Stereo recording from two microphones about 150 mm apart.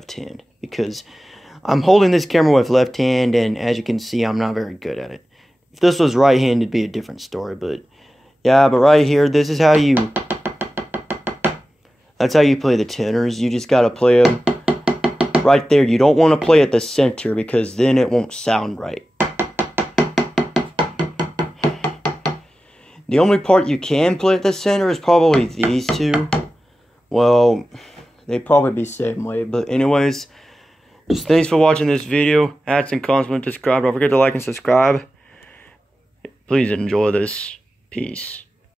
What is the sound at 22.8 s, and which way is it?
Speech, 5° left (ahead or behind).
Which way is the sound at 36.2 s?
5° left (ahead or behind).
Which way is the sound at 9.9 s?
10° right (ahead or behind).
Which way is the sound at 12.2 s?
Centre (ahead or behind).